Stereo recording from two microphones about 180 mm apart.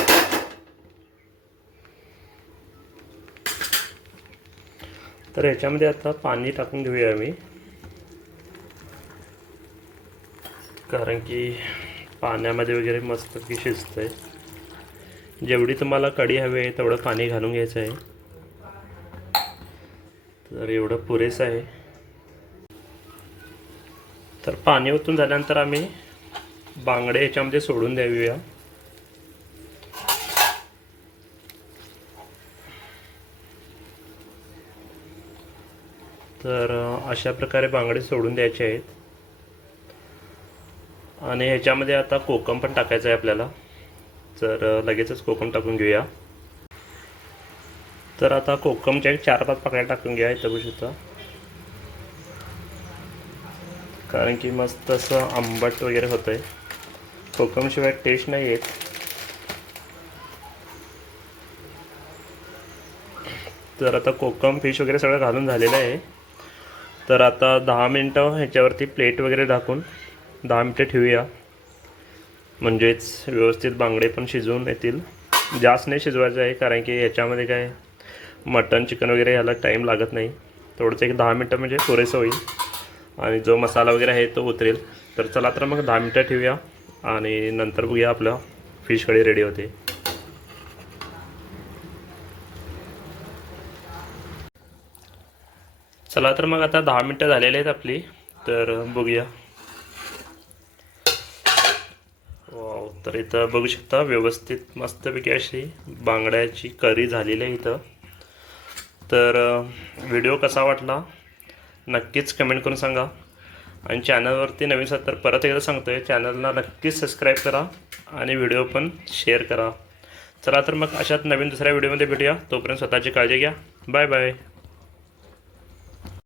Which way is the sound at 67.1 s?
Centre (ahead or behind).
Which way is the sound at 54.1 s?
15° left (ahead or behind).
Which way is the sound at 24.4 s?
Centre (ahead or behind).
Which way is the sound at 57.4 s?
20° left (ahead or behind).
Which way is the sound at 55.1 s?
5° left (ahead or behind).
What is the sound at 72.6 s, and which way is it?
Speech, 5° left (ahead or behind).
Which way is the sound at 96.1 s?
Centre (ahead or behind).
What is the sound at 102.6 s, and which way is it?
Speech, centre (ahead or behind).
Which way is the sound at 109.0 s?
Centre (ahead or behind).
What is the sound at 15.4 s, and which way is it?
Speech, centre (ahead or behind).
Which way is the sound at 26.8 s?
Centre (ahead or behind).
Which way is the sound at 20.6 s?
Centre (ahead or behind).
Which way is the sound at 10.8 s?
10° right (ahead or behind).